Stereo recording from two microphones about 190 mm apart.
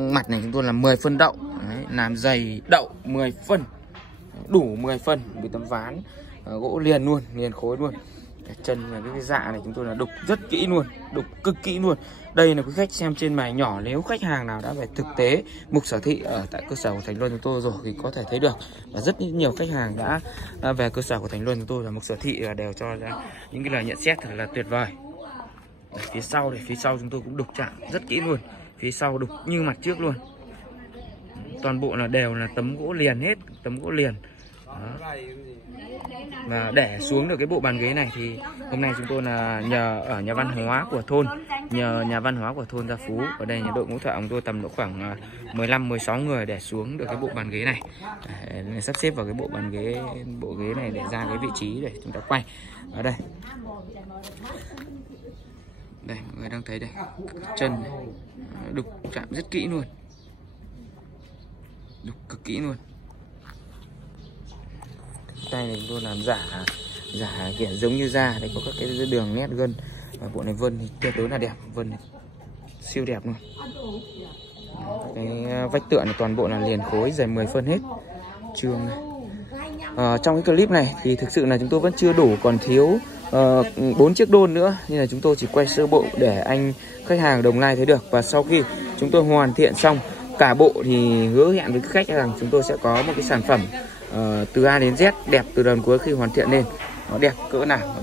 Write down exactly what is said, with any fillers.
Mặt này chúng tôi là mười phân đậu. Đấy, làm dày đậu mười phân. Đủ mười phân với tấm ván uh, gỗ liền luôn, liền khối luôn. Cái chân và cái dạ này chúng tôi là đục rất kỹ luôn, đục cực kỹ luôn. Đây là quý khách xem trên mài nhỏ, nếu khách hàng nào đã phải thực tế mục sở thị ở tại cơ sở của Thành Luân chúng tôi rồi thì có thể thấy được. Và rất nhiều khách hàng đã về cơ sở của Thành Luân chúng tôi là mục sở thị và đều cho ra những cái lời nhận xét thật là tuyệt vời. Ở phía sau này, phía sau chúng tôi cũng đục chạm rất kỹ luôn. Phía sau đục như mặt trước luôn. Toàn bộ là đều là tấm gỗ liền hết, tấm gỗ liền. Đó. Và để xuống được cái bộ bàn ghế này thì hôm nay chúng tôi là nhờ ở nhà văn hóa của thôn, nhờ nhà văn hóa của thôn Gia Phú. Ở đây nhà đội ngũ thợ chúng tôi tầm độ khoảng mười lăm mười sáu người để xuống được cái bộ bàn ghế này, để sắp xếp vào cái bộ bàn ghế, bộ ghế này để ra cái vị trí để chúng ta quay. Ở đây, đây mọi người đang thấy đây, chân này, đục chạm rất kỹ luôn, đục cực kỹ luôn. Tay này chúng tôi làm giả giả kiểu giống như da, đây có các cái đường nét gân, và bộ này vân thì tuyệt đối là đẹp, vân này siêu đẹp luôn. Cái vách tựa này toàn bộ là liền khối dày mười phân hết. Trường này. À, trong cái clip này thì thực sự là chúng tôi vẫn chưa đủ, còn thiếu bốn uh, chiếc đôn nữa, nên là chúng tôi chỉ quay sơ bộ để anh khách hàng Đồng Nai thấy được. Và sau khi chúng tôi hoàn thiện xong cả bộ thì hứa hẹn với khách hàng chúng tôi sẽ có một cái sản phẩm Uh, từ A đến Z đẹp từ đầu cuối khi hoàn thiện lên nó đẹp cỡ nào.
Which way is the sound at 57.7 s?
55° left (ahead or behind).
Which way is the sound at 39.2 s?
15° left (ahead or behind).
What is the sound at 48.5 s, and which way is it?
Speech, 10° left (ahead or behind).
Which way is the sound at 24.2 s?
10° left (ahead or behind).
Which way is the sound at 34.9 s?
35° left (ahead or behind).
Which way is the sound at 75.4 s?
10° left (ahead or behind).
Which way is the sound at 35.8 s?
45° left (ahead or behind).